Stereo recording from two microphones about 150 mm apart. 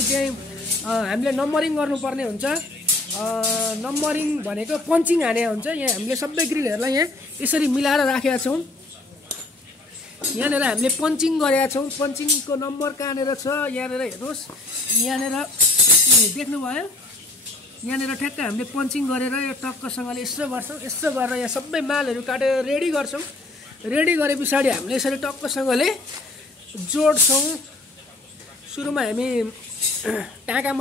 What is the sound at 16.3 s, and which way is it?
Speech, 5° left (ahead or behind).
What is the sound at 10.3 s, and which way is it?
Speech, 10° right (ahead or behind).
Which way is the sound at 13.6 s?
10° left (ahead or behind).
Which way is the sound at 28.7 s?
5° right (ahead or behind).